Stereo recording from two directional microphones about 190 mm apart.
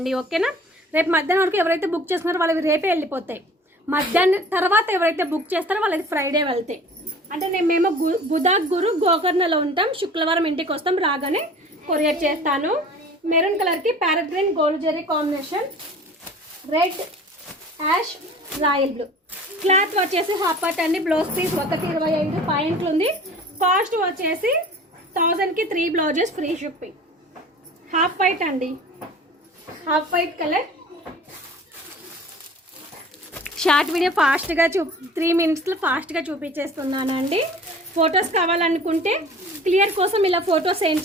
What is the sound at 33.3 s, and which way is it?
Speech, 5° left (ahead or behind).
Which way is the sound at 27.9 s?
40° right (ahead or behind).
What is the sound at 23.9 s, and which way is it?
A woman's voice, 50° right (ahead or behind).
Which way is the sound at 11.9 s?
45° right (ahead or behind).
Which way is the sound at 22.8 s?
30° right (ahead or behind).